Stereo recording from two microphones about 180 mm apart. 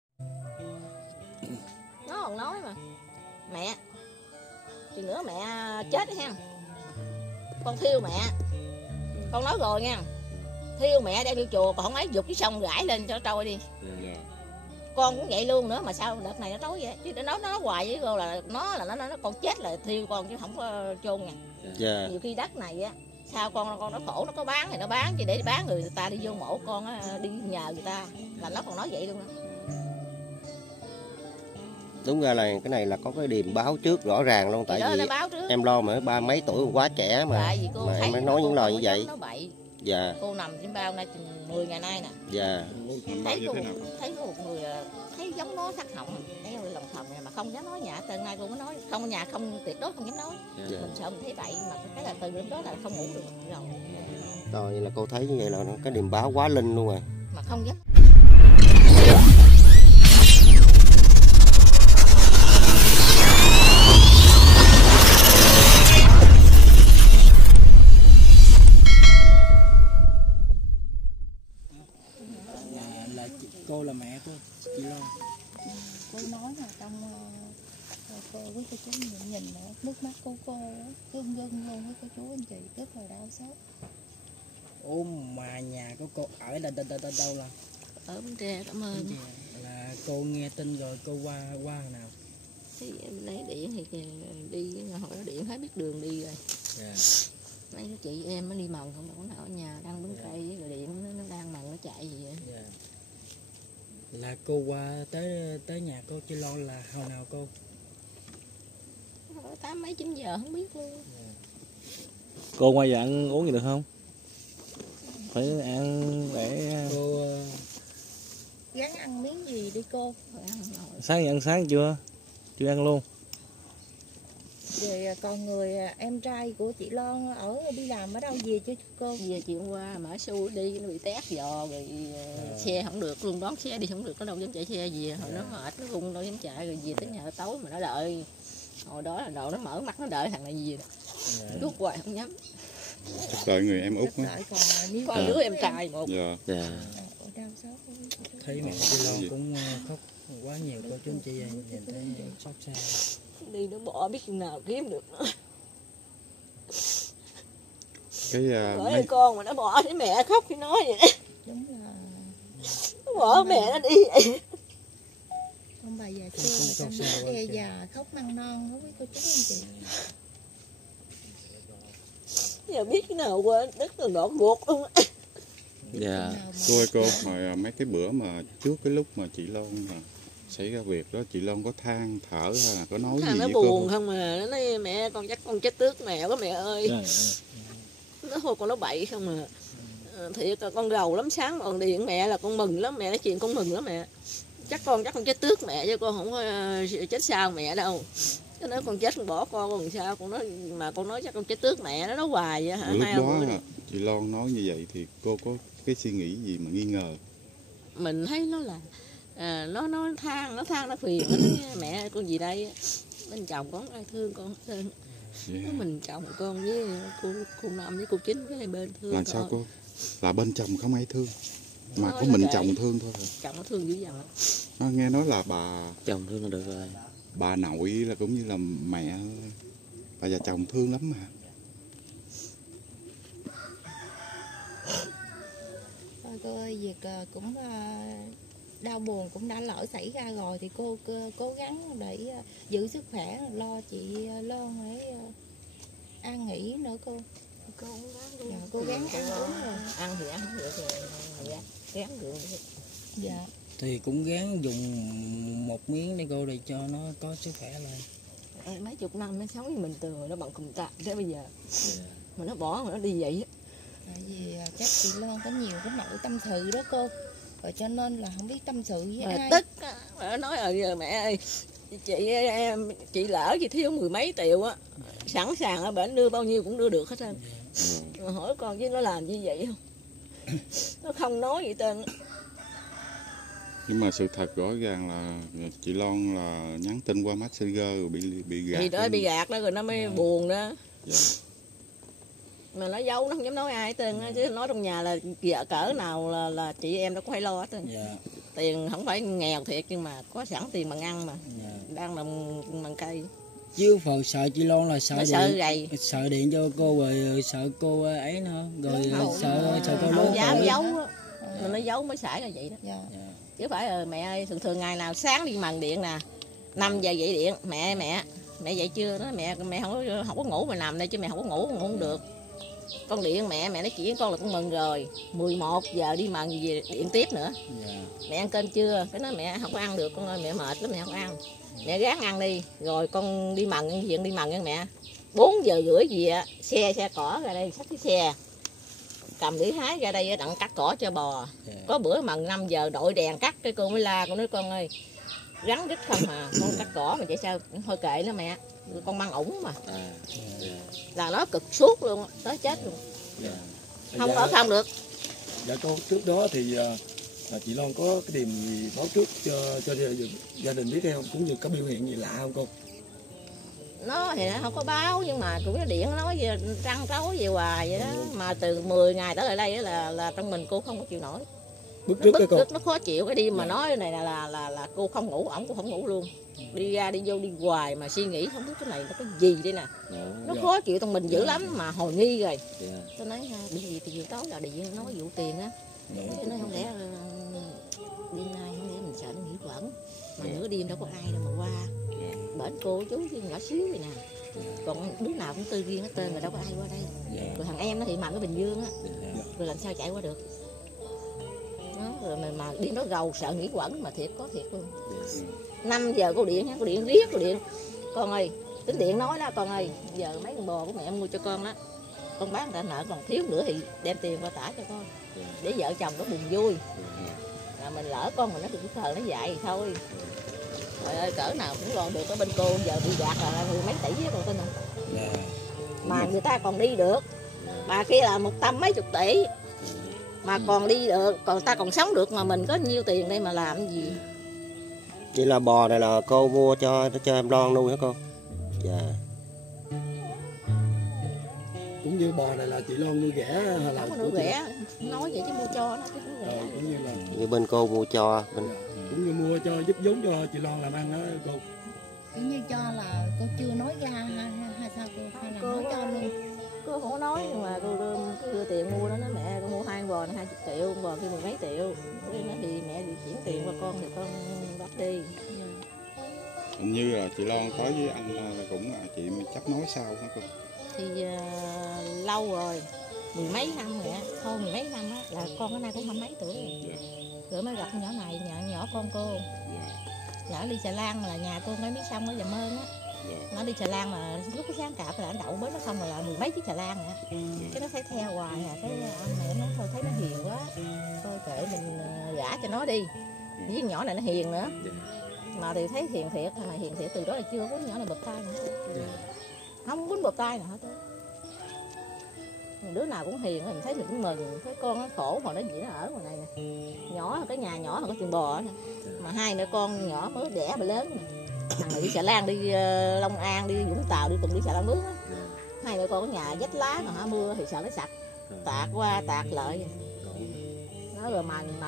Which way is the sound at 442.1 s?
70° left (ahead or behind).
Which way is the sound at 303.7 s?
70° left (ahead or behind).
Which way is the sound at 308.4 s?
65° left (ahead or behind).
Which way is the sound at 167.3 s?
85° left.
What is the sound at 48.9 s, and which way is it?
Speech, 10° left (ahead or behind).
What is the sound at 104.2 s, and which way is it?
Speech, 75° left (ahead or behind).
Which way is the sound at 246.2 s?
90° left.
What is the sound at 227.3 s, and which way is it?
Speech, 60° right (ahead or behind).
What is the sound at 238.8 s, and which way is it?
A woman's voice, 90° left.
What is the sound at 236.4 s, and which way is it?
Speech, 90° left.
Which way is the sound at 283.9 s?
60° right (ahead or behind).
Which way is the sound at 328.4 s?
10° left (ahead or behind).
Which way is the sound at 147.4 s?
70° left (ahead or behind).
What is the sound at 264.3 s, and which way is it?
Speech, 90° left.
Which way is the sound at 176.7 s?
65° right (ahead or behind).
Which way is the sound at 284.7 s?
65° right (ahead or behind).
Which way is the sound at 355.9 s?
50° left (ahead or behind).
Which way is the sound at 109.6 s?
10° left (ahead or behind).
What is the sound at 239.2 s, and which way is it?
Speech, 80° left.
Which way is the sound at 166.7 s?
65° left (ahead or behind).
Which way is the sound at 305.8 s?
80° left.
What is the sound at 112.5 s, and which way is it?
Speech, 20° right (ahead or behind).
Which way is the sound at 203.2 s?
60° right (ahead or behind).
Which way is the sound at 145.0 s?
Centre (ahead or behind).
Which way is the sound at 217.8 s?
5° left (ahead or behind).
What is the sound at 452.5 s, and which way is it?
Music, 90° left.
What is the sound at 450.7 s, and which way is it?
Music, 65° left (ahead or behind).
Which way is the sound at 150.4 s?
65° left (ahead or behind).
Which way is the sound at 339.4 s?
5° left (ahead or behind).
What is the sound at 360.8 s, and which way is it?
Speech, 70° left (ahead or behind).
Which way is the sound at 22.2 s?
5° left (ahead or behind).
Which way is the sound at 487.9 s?
15° left (ahead or behind).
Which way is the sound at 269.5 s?
5° left (ahead or behind).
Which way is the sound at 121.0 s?
20° right (ahead or behind).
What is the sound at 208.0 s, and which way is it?
Speech, 5° left (ahead or behind).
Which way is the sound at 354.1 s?
10° left (ahead or behind).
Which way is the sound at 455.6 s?
75° left (ahead or behind).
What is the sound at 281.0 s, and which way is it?
Speech, 10° left (ahead or behind).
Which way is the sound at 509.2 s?
40° left (ahead or behind).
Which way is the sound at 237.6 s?
80° left.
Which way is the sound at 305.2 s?
10° left (ahead or behind).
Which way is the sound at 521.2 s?
15° left (ahead or behind).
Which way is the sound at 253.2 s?
70° left (ahead or behind).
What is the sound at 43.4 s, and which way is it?
Speech, 70° left (ahead or behind).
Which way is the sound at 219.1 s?
65° right (ahead or behind).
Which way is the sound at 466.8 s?
60° left (ahead or behind).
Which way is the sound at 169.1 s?
40° left (ahead or behind).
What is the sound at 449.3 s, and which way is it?
Speech, 65° left (ahead or behind).